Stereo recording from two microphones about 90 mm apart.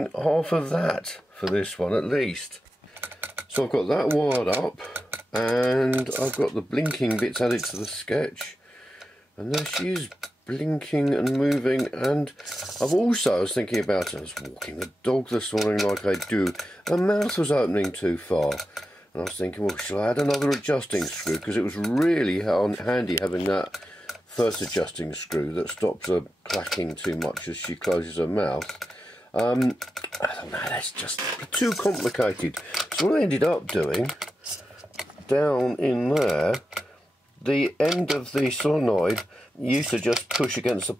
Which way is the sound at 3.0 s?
25° right (ahead or behind).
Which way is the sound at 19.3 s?
15° left (ahead or behind).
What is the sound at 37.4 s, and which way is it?
Speech, 5° left (ahead or behind).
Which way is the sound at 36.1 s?
5° right (ahead or behind).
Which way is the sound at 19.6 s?
5° left (ahead or behind).